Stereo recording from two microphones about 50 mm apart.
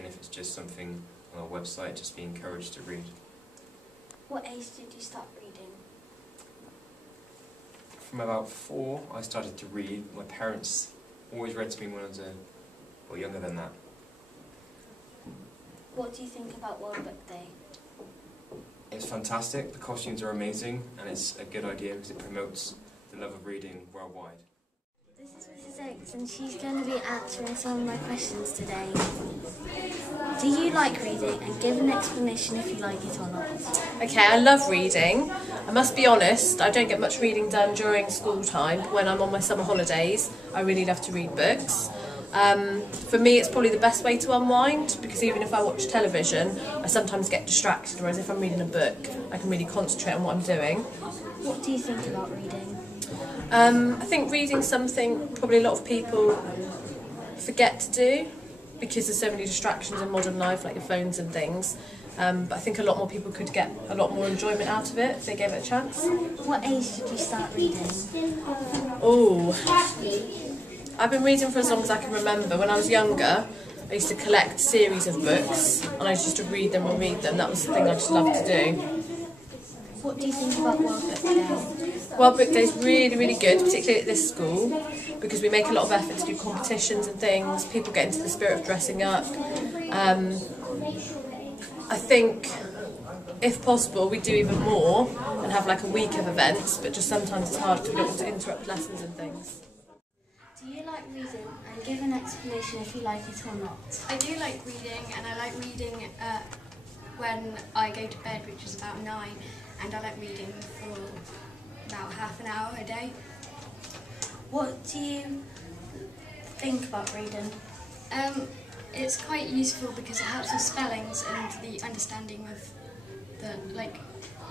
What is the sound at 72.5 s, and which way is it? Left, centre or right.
A woman's voice, centre.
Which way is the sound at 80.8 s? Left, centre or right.
Left.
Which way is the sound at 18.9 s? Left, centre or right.
Centre.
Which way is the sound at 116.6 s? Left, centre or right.
Centre.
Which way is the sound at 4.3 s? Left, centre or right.
Centre.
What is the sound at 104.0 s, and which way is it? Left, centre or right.
A woman's voice, centre.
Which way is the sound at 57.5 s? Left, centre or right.
Centre.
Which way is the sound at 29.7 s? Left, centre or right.
Left.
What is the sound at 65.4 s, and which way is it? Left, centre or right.
Speech, left.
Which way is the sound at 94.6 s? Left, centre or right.
Centre.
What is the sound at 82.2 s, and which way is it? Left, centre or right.
Speech, left.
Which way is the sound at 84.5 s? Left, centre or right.
Left.